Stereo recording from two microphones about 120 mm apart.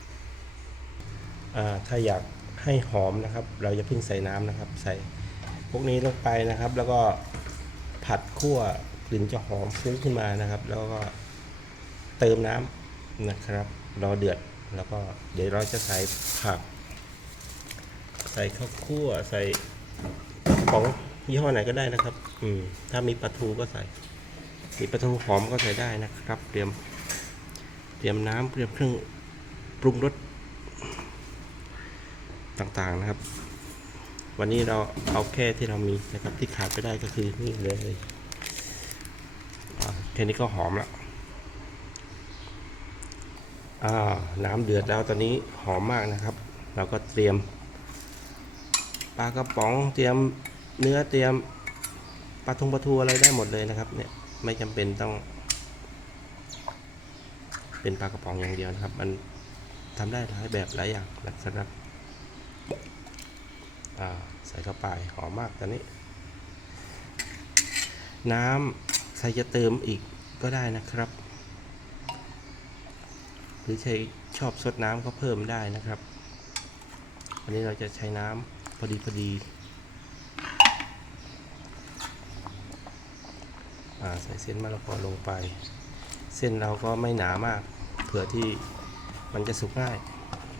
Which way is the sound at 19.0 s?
10° left (ahead or behind).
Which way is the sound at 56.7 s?
90° right.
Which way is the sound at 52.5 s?
20° left (ahead or behind).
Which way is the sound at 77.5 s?
20° left (ahead or behind).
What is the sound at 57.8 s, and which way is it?
Speech, 20° left (ahead or behind).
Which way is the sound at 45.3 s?
15° left (ahead or behind).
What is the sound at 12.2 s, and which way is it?
Speech, centre (ahead or behind).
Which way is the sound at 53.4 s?
25° left (ahead or behind).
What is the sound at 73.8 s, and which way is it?
Speech, 20° left (ahead or behind).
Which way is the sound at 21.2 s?
5° left (ahead or behind).